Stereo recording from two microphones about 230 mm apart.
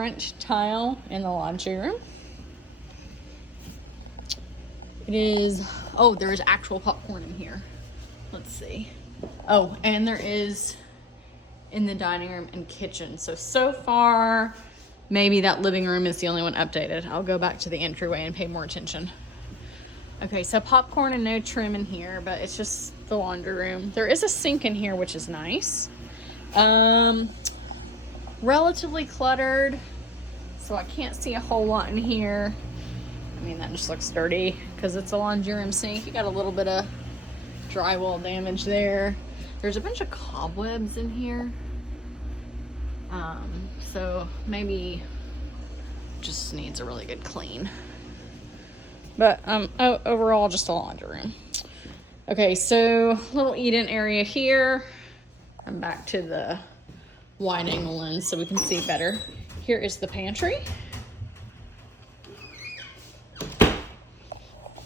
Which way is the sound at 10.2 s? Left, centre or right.
Centre.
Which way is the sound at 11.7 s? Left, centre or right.
Centre.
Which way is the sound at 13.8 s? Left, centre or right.
Centre.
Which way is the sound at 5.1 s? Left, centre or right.
Left.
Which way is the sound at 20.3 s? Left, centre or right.
Left.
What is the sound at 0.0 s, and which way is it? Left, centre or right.
A woman's voice, centre.